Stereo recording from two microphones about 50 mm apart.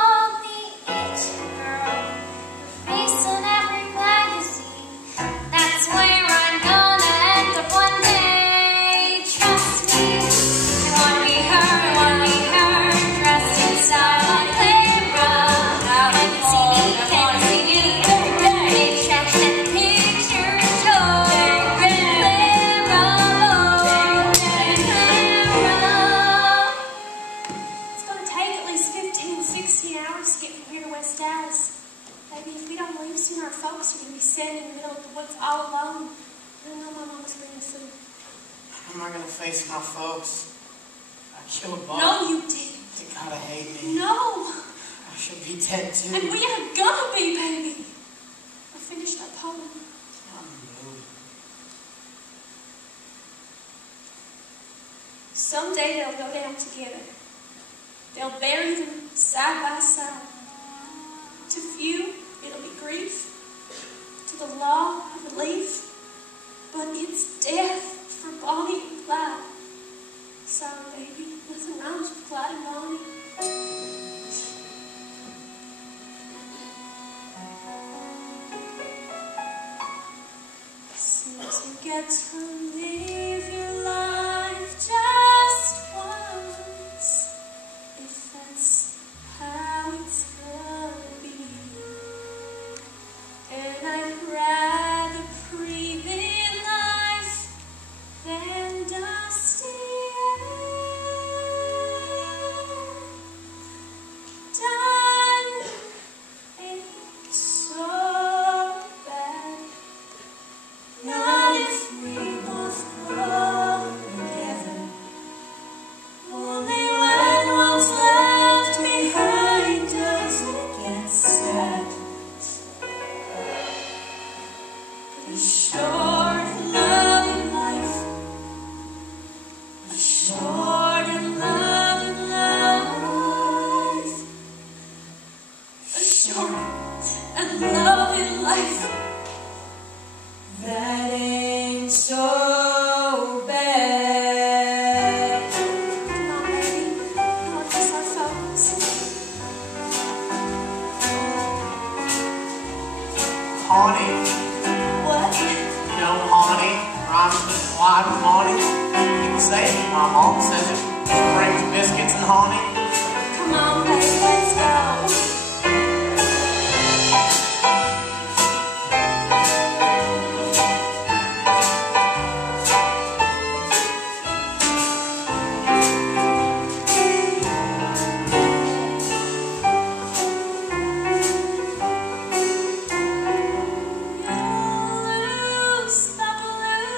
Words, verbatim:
Maybe if we don't leave soon, our folks are going to be standing in the middle of the woods all alone. I don't know my mama's going to sleep. How am I going to face my folks? I killed Bob. No, you didn't. They gotta hate me. No. I should be dead too. And we are gonna be, baby. I finished that poem. It's not in the mood. Someday they'll go down together. They'll bury them side by side. To few, it'll be grief. To the law, relief. But it's death for Bonnie and Clyde. Sorry, baby. Nothing rhymes with Clyde and Bonnie. Since you get to live your life just once, if that's how it's gonna be, and I'd rather breathe life than dusty air. Done ain't so bad. Not if we both go together. Only when what's left behind does it get sad. The short love in life, the short and love in life, a short and love in life. That ain't so bad. Come on, baby. God bless our folks. Honey. What? You know, honey rhymes with Clyde and Bonnie. People say it. My mom says it. She brings biscuits and honey. Come on, baby. Let's go.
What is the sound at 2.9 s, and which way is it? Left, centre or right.
Music, left.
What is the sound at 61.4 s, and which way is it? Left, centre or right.
Music, left.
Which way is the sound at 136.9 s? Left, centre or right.
Left.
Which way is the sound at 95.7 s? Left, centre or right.
Left.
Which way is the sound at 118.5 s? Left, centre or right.
Left.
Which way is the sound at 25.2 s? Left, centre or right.
Left.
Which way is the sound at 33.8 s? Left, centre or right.
Left.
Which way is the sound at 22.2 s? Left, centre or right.
Right.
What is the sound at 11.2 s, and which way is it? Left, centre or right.
A capella, left.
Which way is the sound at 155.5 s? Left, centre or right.
Left.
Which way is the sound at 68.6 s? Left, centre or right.
Left.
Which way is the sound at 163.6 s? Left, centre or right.
Left.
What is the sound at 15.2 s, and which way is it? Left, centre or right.
A capella, right.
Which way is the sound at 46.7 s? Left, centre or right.
Left.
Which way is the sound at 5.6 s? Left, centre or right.
Left.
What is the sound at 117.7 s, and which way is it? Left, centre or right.
Music, left.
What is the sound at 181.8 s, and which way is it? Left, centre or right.
Music, left.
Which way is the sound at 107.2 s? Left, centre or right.
Left.